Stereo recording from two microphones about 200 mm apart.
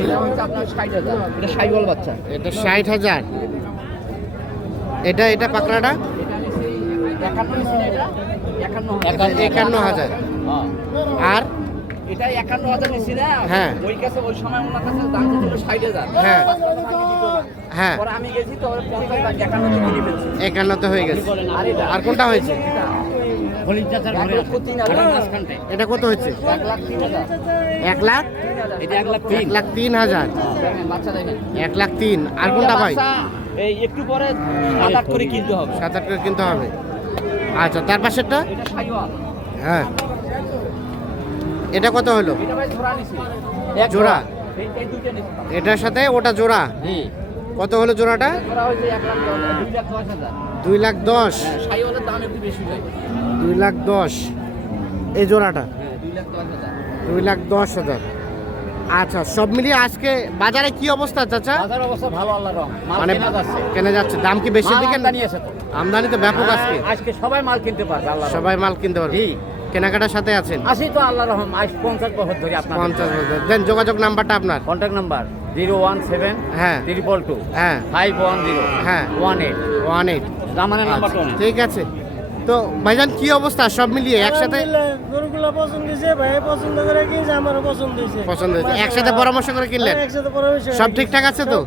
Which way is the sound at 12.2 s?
40° right (ahead or behind).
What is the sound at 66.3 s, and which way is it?
A man's voice, 15° right (ahead or behind).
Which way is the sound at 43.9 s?
Centre (ahead or behind).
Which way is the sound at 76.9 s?
10° right (ahead or behind).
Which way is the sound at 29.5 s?
5° left (ahead or behind).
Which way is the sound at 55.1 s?
15° right (ahead or behind).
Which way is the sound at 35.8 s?
Centre (ahead or behind).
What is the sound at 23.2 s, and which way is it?
Chatter, 45° left (ahead or behind).